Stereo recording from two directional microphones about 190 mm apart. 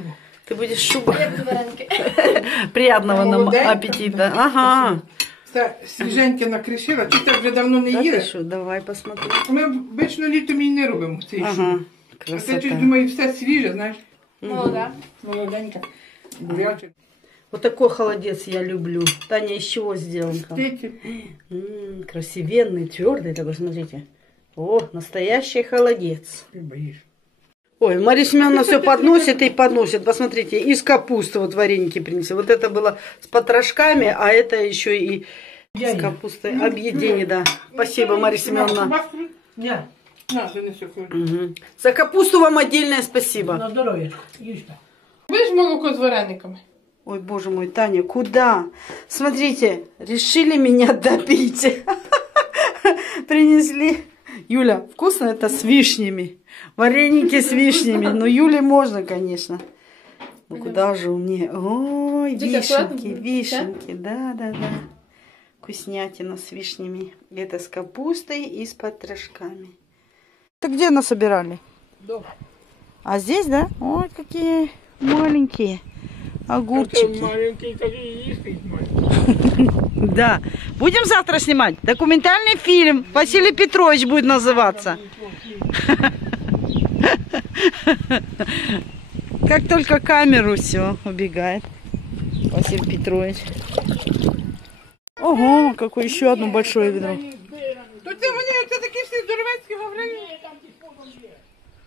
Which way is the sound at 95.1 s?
10° left (ahead or behind).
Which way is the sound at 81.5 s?
10° left (ahead or behind).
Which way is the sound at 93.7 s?
30° right (ahead or behind).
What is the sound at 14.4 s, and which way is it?
Speech, 5° left (ahead or behind).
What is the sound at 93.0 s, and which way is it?
Speech, 10° right (ahead or behind).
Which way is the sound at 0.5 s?
5° left (ahead or behind).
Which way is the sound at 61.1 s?
5° left (ahead or behind).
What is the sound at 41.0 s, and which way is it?
Speech, 10° left (ahead or behind).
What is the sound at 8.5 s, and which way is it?
Speech, centre (ahead or behind).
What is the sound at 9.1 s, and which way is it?
Dishes, 10° right (ahead or behind).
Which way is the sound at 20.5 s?
15° left (ahead or behind).